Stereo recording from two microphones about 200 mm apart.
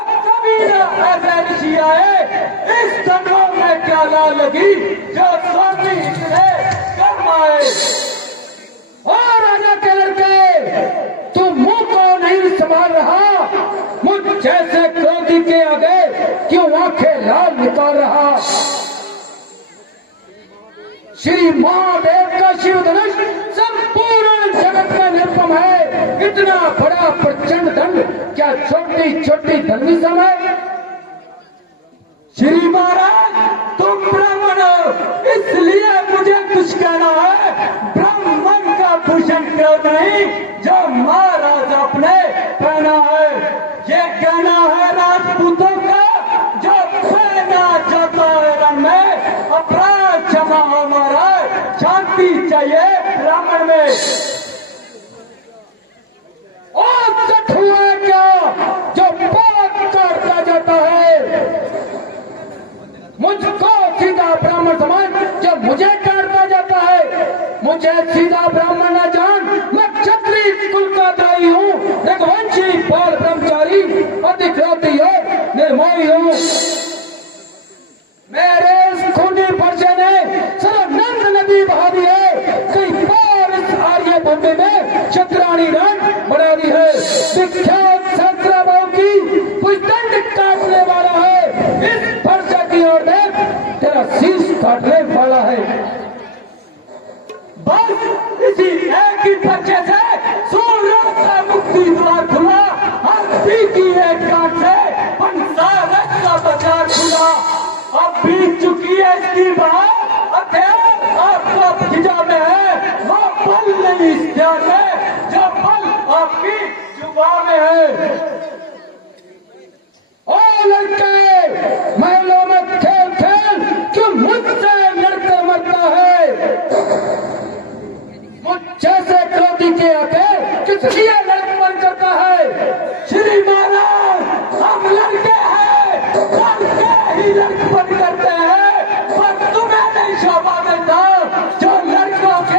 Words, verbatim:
सभी एजेंसी आए इस जगह में क्या ला लगी जो स्वामी इतने करवाए। और राजा के लड़के तू मुंह को नहीं संभाल रहा, मुझ जैसे क्रोधी के आगे क्यों आंखें लाल निकाल रहा। श्री महादेव का शिव धनुष संपूर्ण जगत में निरुपम है। इतना बड़ा प्रचंड दंड क्या छोटी छोटी धर्मी समय। श्री महाराज तुम ब्राह्मण हो इसलिए मुझे कुछ कहना है। ब्राह्मण का भूषण क्रोध नहीं जो महाराज अपने पहना है। ये कहना है राजपूतों का जो पहना जाता है रण में अपराध क्षमा हमारा शांति चाहिए ब्राह्मण में। और सच हुआ क्या जो बात करता जाता है मुझको सीधा ब्राह्मण समान जो मुझे काटता जाता है। मुझे सीधा ब्राह्मण न जान, मैं क्षत्रिय कुल का द्रोही हूँ, रघुवंशी बाल ब्रह्मचारी अधिक्रोधी और निर्मोही हूँ। मेरे इस खूनी पर्चे ने सरनंद नदी बहा दी है, कई बार इस आर्य भूमि में क्षत्राणी रण बना दी है। विख्यात सहस्त्रबाहु की भुजदंड काटने वाला है, इस पर्चे की ओर देख तेरा शीश काटने वाला है। बस इसी एक ही पर्चे से सूर्य का मुक्ति द्वार खुला, हाथी की एक काट से पंसारक का बाजार खुला। अब बीत चुकी है इसकी बात, आपका खिजा में है वो बल नहीं इख्तियार में जो बल आपकी जुबान में है। ओ लड़के महलों में खेल खेल क्यों मुझसे लड़कर मरता है। मुझ जैसे क्रोधी के आगे किस लिए लड़कपन करता है। श्री महाराज हम लड़के हैं, लड़के ही लड़कपन करते हैं, पर तुम्हें नहीं शोभा मिलता जो लड़कों के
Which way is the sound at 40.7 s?
55° right (ahead or behind).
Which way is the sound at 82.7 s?
55° right (ahead or behind).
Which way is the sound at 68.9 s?
55° right (ahead or behind).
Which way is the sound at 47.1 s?
55° right (ahead or behind).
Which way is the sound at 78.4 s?
50° right (ahead or behind).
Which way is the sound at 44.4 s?
55° right (ahead or behind).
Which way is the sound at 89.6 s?
55° right (ahead or behind).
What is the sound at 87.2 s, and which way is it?
Music, 55° right (ahead or behind).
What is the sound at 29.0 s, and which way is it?
A man's voice, 55° right (ahead or behind).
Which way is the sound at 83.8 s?
50° right (ahead or behind).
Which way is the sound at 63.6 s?
50° right (ahead or behind).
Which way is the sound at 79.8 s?
50° right (ahead or behind).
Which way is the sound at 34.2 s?
55° right (ahead or behind).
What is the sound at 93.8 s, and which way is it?
Crowd, 50° right (ahead or behind).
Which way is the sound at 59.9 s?
55° right (ahead or behind).